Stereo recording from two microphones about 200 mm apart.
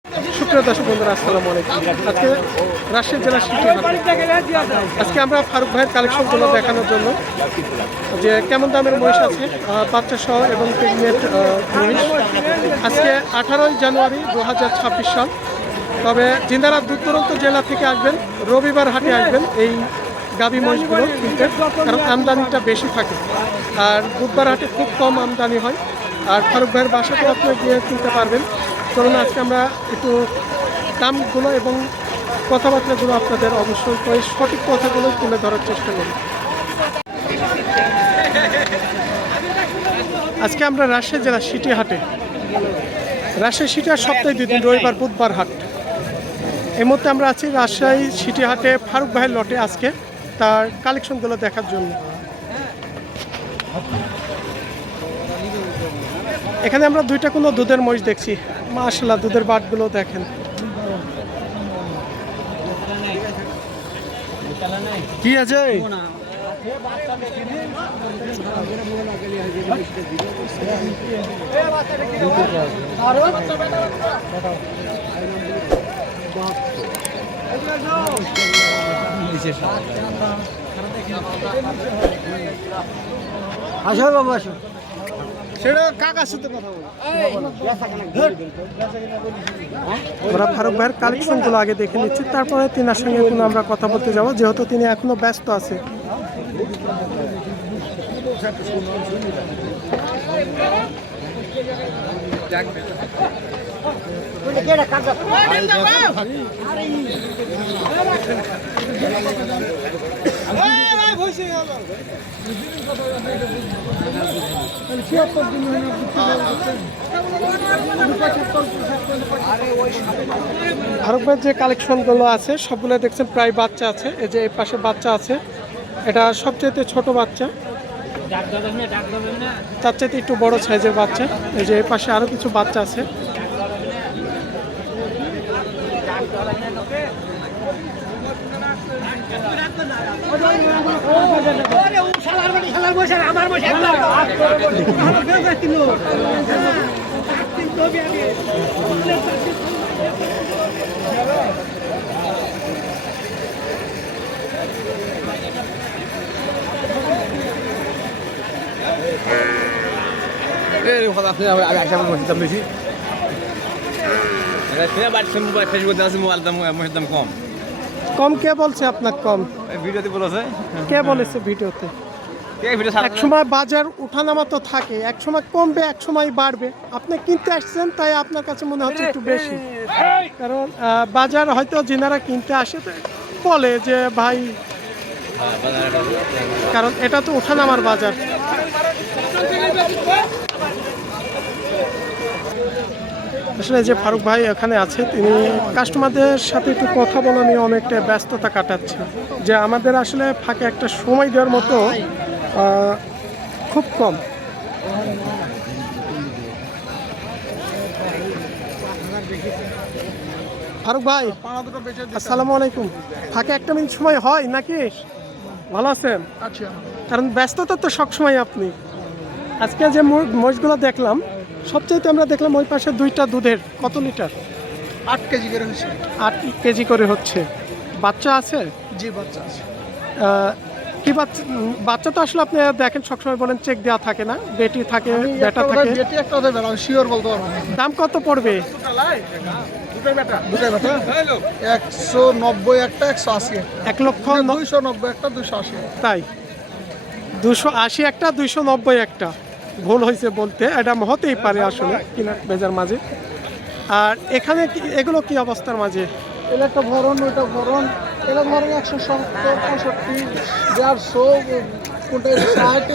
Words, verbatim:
সুপ্রিয় দর্শক বন্ধুরা, আসসালামু আলাইকুম। আজকে রাজশাহী জেলার আজকে আমরা ফারুক ভাইয়ের কালেকশনগুলো দেখানোর জন্য যে কেমন দামের মহিষ আছে বাচ্চা সহ এবং প্রেগনেন্ট মহিষ। আজকে আঠারোই জানুয়ারি দু হাজার ছাব্বিশ সাল। তবে যিনারা দূর দূরান্ত জেলা থেকে আসবেন রবিবার হাটে আসবেন এই গাভী মহিষগুলো কিনতে, কারণ আমদানিটা বেশি থাকে। আর বুধবার হাটে খুব কম আমদানি হয়। আর ফারুক ভাইয়ের বাসাতে আপনি গিয়ে কিনতে পারবেন। চলুন আজকে আমরা একটু দামগুলো এবং কথাবার্তাগুলো আপনাদের অবশ্যই সঠিক কথাগুলো তুলে ধরার চেষ্টা করি। আজকে আমরা রাজশাহী জেলা সিটি হাটে, রাজশাহী সিটি হাট সপ্তাহে দুই দিন, রবিবার বুধবার হাট। এই মুহূর্তে আমরা আছি রাজশাহী সিটি হাটে ফারুক ভাইয়ের লটে আজকে তার কালেকশনগুলো দেখার জন্য। এখানে আমরা দুইটা কোনো দুধের মহিষ দেখছি, মাশাআল্লাহ দুধের বাটগুলো দেখেন। কি আছে আসো বাবা আসো, সেটা কাকার সাথে কথা বলো। আমরা ফারুক ভাইয়ের কালেকশনগুলো আগে দেখে নিচ্ছি, তারপরে তিনার সঙ্গে কোনো আমরা কথা বলতে যাবো, যেহেতু তিনি এখনো ব্যস্ত আছে। ফারুক ভাইয়ের যে কালেকশনগুলো আছে সবগুলো দেখছেন প্রায় বাচ্চা আছে। এই যে এই পাশে বাচ্চা আছে, এটা সবচেয়ে ছোট বাচ্চা, তার চাইতে একটু বড় সাইজের বাচ্চা। এই যে এই পাশে আরো কিছু বাচ্চা আছে। কম কম কে বলছে আপনার কম? ভিডিওতে বলেছে। কে বলেছে ভিডিওতে? এক সময় বাজার উঠানামা তো থাকে, এক সময় কমবে এক সময় বাড়বে। আপনি কিনতে আসছেন তাই আপনার কাছে মনে হচ্ছে একটু বেশি, কারণ বাজার হয়তো যিনারা কিনতে আসে বলে যে ভাই, কারণ এটা তো উঠানামার বাজার। আসলে যে ফারুক ভাই এখানে আছে, তিনি কাস্টমারদের সাথে একটু কথা বলা নিয়ে অনেকটা ব্যস্ততা কাটাচ্ছে, যে আমাদের আসলে ফাঁকে একটা সময় দেওয়ার মতো খুব কম। ফারুক ভাই আসসালামু আলাইকুম। ফাঁকে একটা মিনিট সময় হয় নাকি? ভালো আছেন? কারণ ব্যস্ততা তো সবসময় আপনি। আজকে যে মহিষগুলো দেখলাম সবচেয়ে আমরা দেখলাম ওই পাশে দুইটা দুধের কত লিটার? আট কেজি করে হচ্ছে। আট কেজি করে হচ্ছে। বাচ্চা আছে? জি বাচ্চা আছে। কি বাচ্চা? বাচ্চা তো আসলে আপনি দেখেন সবসময় বলেন চেক দেওয়া থাকে না, বেটি থাকে বেটা থাকে। বেটি একটা দেবে না, শিওর বলতে পারবো না। দাম কত পড়বে? দুটাই বেটা। দুটাই বেটা। একশো নব্বই একটা, একশো আশি। এক লক্ষ দুইশো নব্বই একটা, দুইশো আশি। তাই দুশো আশি একটা, দুইশো নব্বই একটা। ভুল হয়েছে বলতে, এটা হতেই পারে আসলে কিনা বেজার মাঝে। আর এখানে এগুলো কি অবস্থার মাঝে? এটা একটা ভরণ, ওইটা ভরণ। এটা ভরণ একশো সত্তর, পঁয়ষট্টি, দেড়শো, কোনটা ষাট।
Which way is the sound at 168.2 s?
15° right (ahead or behind).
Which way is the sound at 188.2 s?
50° left (ahead or behind).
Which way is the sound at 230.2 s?
5° left (ahead or behind).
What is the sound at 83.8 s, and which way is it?
A man's voice, 20° right (ahead or behind).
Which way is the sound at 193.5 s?
Centre (ahead or behind).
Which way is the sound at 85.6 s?
60° right (ahead or behind).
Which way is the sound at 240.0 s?
55° left (ahead or behind).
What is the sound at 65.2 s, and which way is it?
Speech, 60° left (ahead or behind).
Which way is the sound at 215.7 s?
10° right (ahead or behind).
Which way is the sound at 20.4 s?
10° left (ahead or behind).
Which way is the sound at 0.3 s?
5° left (ahead or behind).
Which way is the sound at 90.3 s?
15° left (ahead or behind).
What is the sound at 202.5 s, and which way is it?
Speech, 10° right (ahead or behind).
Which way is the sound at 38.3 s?
60° left (ahead or behind).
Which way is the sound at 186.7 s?
Centre (ahead or behind).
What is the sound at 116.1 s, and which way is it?
Speech, 60° right (ahead or behind).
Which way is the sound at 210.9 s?
20° right (ahead or behind).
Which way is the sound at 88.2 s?
40° left (ahead or behind).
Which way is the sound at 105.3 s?
45° right (ahead or behind).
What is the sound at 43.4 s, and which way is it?
Speech, centre (ahead or behind).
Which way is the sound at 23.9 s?
Centre (ahead or behind).